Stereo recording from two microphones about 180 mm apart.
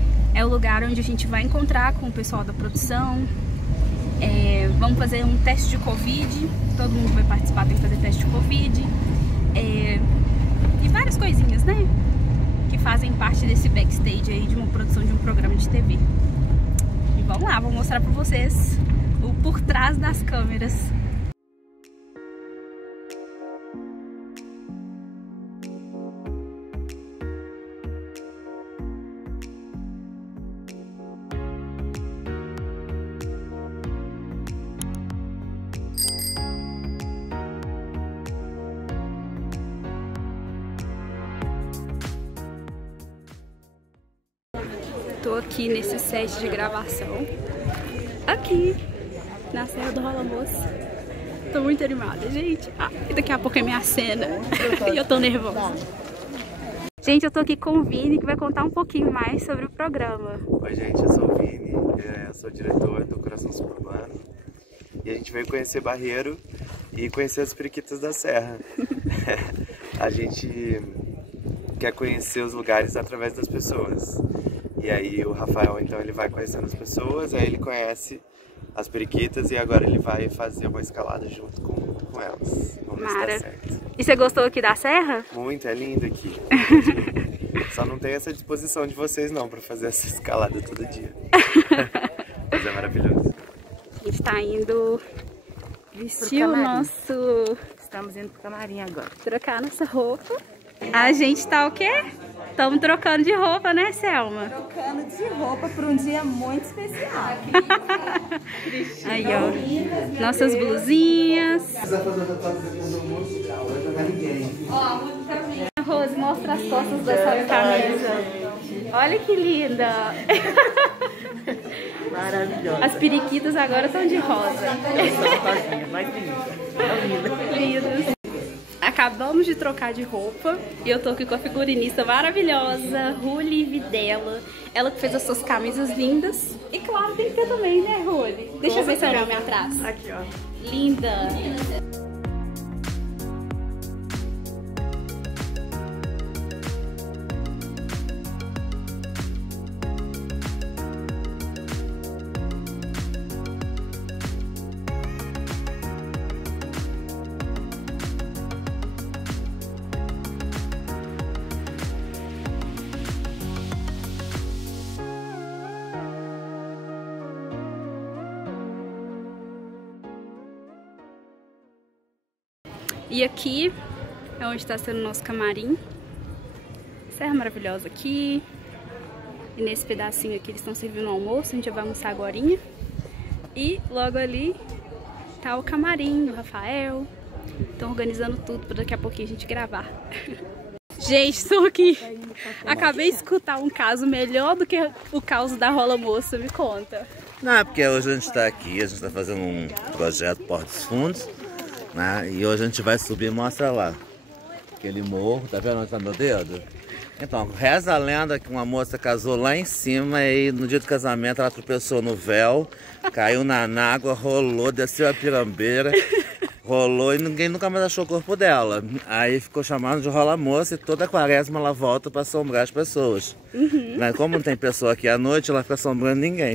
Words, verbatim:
É o lugar onde a gente vai encontrar com o pessoal da produção. É, vamos fazer um teste de Covid, todo mundo vai participar, tem que fazer teste de Covid. É, e várias coisinhas, né? Que fazem parte desse backstage aí de uma produção de um programa de T V. E vamos lá, vou mostrar pra vocês o por trás das câmeras. Tô aqui nesse set de gravação, aqui na Serra do Rola Moça. Tô muito animada, gente. Ah, e daqui a pouco é minha cena e eu tô nervosa. Gente, eu tô aqui com o Vini, que vai contar um pouquinho mais sobre o programa. Oi, gente, eu sou o Vini, eu sou diretor do Coração Suburbano. E a gente veio conhecer Barreiro e conhecer as periquitas da Serra. A gente quer conhecer os lugares através das pessoas. E aí o Rafael, então, ele vai conhecendo as pessoas, aí ele conhece as periquitas e agora ele vai fazer uma escalada junto com, com elas. Vamos ver se dá certo. E você gostou aqui da Serra? Muito, é lindo aqui. Só não tem essa disposição de vocês não, pra fazer essa escalada todo dia. Mas é maravilhoso. A gente tá indo vestir o nosso... Estamos indo pro camarim agora. Trocar nossa roupa. A gente tá o quê? Estamos trocando de roupa, né, Selma? Trocando de roupa para um dia muito especial. Aí, ó, nossas blusinhas. Rose, mostra as costas da sua camisa. Olha que linda. Maravilhosa. As periquitas agora estão de rosa. Mais linda. Lindas. Acabamos de trocar de roupa e eu tô aqui com a figurinista maravilhosa, Ruli Videla. Ela que fez as suas camisas lindas. E claro, tem que ter também, né, Ruli? Deixa eu ver se ela me atrás. Aqui, ó. Linda. E aqui é onde está sendo o nosso camarim. Serra maravilhosa aqui. E nesse pedacinho aqui eles estão servindo o almoço. A gente vai almoçar agorinha. E logo ali tá o camarim do Rafael. Estão organizando tudo para daqui a pouquinho a gente gravar. Gente, estou aqui. Acabei de escutar um caso melhor do que o caos da Rola Moça. Me conta. Não, é porque hoje a gente está aqui, a gente está fazendo um projeto Porta dos Fundos. Né? E hoje a gente vai subir e mostra lá aquele morro, tá vendo onde tá meu dedo? Então, reza a lenda que uma moça casou lá em cima e no dia do casamento ela tropeçou no véu, caiu na água, rolou, desceu a pirambeira, rolou e ninguém nunca mais achou o corpo dela. Aí ficou chamado de Rola Moça e toda a quaresma ela volta para assombrar as pessoas. Uhum. Mas como não tem pessoa aqui à noite, ela fica assombrando ninguém.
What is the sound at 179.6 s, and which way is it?
A woman's voice, 10° right (ahead or behind).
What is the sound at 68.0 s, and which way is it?
Speech, 10° left (ahead or behind).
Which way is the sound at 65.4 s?
5° left (ahead or behind).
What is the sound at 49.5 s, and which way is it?
Speech, 10° right (ahead or behind).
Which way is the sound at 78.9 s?
40° left (ahead or behind).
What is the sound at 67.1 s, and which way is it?
Speech, 10° left (ahead or behind).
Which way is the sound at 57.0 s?
10° left (ahead or behind).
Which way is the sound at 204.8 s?
25° right (ahead or behind).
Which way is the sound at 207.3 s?
5° right (ahead or behind).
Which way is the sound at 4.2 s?
5° left (ahead or behind).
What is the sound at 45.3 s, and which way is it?
Speech, centre (ahead or behind).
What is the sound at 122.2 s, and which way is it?
A woman's voice, 10° right (ahead or behind).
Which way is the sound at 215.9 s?
15° right (ahead or behind).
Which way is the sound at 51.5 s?
Centre (ahead or behind).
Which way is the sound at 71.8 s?
10° left (ahead or behind).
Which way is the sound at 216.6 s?
5° left (ahead or behind).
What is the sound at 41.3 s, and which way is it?
Music, centre (ahead or behind).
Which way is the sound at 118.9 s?
15° right (ahead or behind).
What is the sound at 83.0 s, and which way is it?
Speech, 10° left (ahead or behind).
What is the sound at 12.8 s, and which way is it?
Speech, 5° left (ahead or behind).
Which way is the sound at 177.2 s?
10° right (ahead or behind).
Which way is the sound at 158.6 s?
Centre (ahead or behind).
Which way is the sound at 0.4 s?
Centre (ahead or behind).